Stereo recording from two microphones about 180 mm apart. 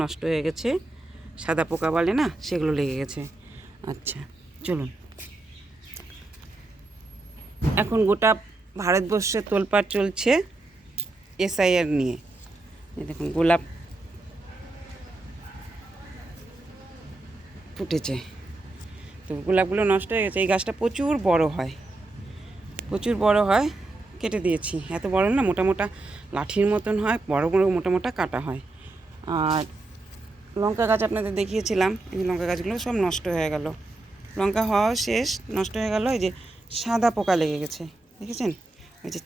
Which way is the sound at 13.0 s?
5° left (ahead or behind).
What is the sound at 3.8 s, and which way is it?
Speech, 15° right (ahead or behind).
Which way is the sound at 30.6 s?
15° right (ahead or behind).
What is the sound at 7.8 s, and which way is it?
Speech, 10° right (ahead or behind).